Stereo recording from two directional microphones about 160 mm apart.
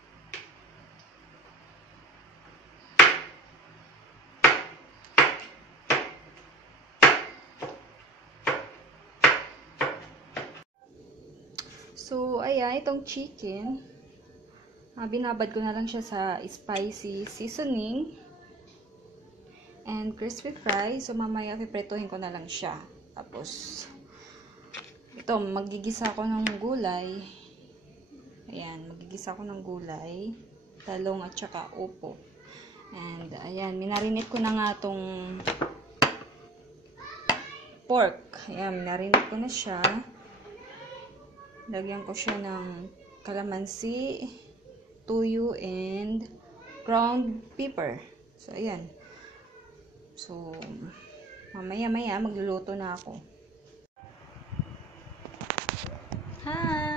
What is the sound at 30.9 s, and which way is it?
A woman's voice, 25° right (ahead or behind).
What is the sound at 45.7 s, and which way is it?
Speech, centre (ahead or behind).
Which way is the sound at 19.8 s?
20° right (ahead or behind).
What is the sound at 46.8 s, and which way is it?
Speech, 20° right (ahead or behind).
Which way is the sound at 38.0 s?
25° right (ahead or behind).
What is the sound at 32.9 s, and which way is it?
A woman's voice, 20° right (ahead or behind).